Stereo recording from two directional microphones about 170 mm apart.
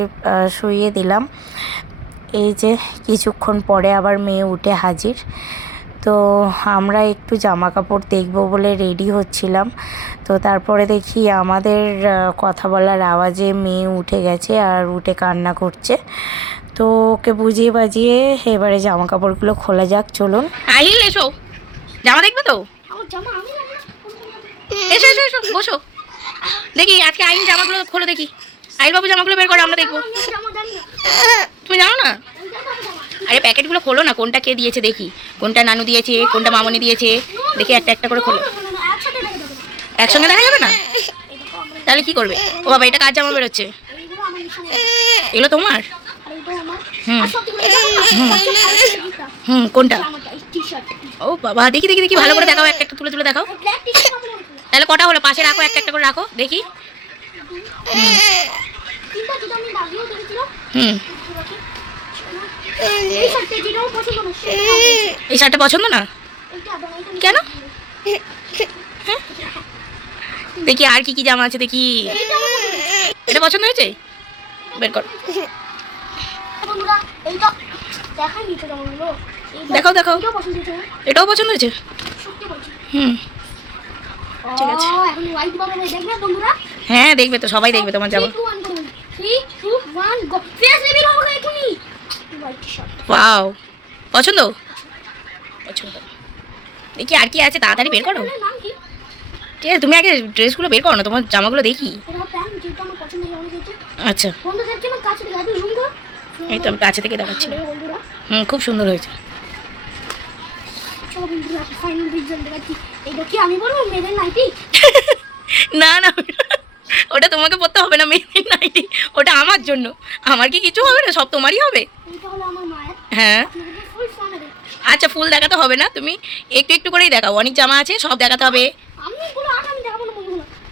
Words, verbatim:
শুইয়ে দিলাম। এই যে কিছুক্ষণ পরে আবার মেয়ে উঠে হাজির। তো আমরা একটু জামা কাপড় দেখব বলে রেডি হচ্ছিলাম, তো তারপরে দেখি আমাদের কথা বলার আওয়াজে মেয়ে উঠে গেছে আর উঠে কান্না করছে। তো ওকে বুঝিয়ে বাজিয়ে এবারে জামা কাপড়গুলো খোলা যাক। চলুন আহিল এসো, জামা দেখবে তো? এসো এসো এসো বসো, দেখি আজকে আহিল জামাগুলো খোলো, দেখি আহিল বাবু জামাগুলো বের করো, আমরা দেখবো। তুমি জানো না? আরে প্যাকেটগুলো খোলো না, কোনটা কে দিয়েছে দেখি, কোনটা নানু দিয়েছে কোনটা মামনি দিয়েছে, দেখি একটা একটা করে খোলো। একসঙ্গে দেখা যাবে না? তাহলে কি করবে? ও বাবা এটা কার জামা বেরোচ্ছে? এগুলো তোমার? হুম হুম কোনটা? ও বাবা দেখি দেখি দেখি ভালো করে দেখাও, একটা একটা তুলে তুলে দেখাও। তাহলে কটা হলো? পাশে রাখো, একটা একটা করে রাখো দেখি। হুম এই শার্টটা পছন্দ না কেন? দেখি আর কি কি জামা আছে দেখি। এটা পছন্দ হয়েছে? বের কর, দেখাও দেখাও। এটাও পছন্দ হয়েছে? হুম ঠিক আছে। হ্যাঁ দেখবে তো, সবাই দেখবে তোমার জামা। ওয়াও পছন্দ পছন্দ। দেখি আর কি আছে, তাড়াতাড়ি বের করো। ঠিক আছে তুমি আগে ড্রেসগুলো বের করো না, তোমার জামাগুলো দেখি। আচ্ছা এই তো আমি কাছে থেকে দেখাচ্ছি। হুম খুব সুন্দর হয়েছে। না না ওটা তোমাকে পড়তে হবে না, মেয়েদের নাইটি, ওটা আমার জন্য। আমার কি কিছু হবে না, সব তোমারই হবে। হ্যাঁ আচ্ছা ফুল দেখাতে হবে না, তুমি একটু একটু করেই দেখাও। অনেক জামা আছে, সব দেখাতে হবে।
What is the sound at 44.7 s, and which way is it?
Speech, 40° left (ahead or behind).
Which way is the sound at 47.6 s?
45° left (ahead or behind).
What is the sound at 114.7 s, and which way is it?
Speech, centre (ahead or behind).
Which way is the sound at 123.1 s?
Centre (ahead or behind).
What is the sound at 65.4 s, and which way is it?
Speech, 5° left (ahead or behind).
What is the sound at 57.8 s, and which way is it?
Laughter, 40° left (ahead or behind).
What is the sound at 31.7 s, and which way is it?
Speech, 5° left (ahead or behind).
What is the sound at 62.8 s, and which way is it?
A child's voice, 55° left (ahead or behind).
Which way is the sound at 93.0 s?
Centre (ahead or behind).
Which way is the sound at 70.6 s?
5° left (ahead or behind).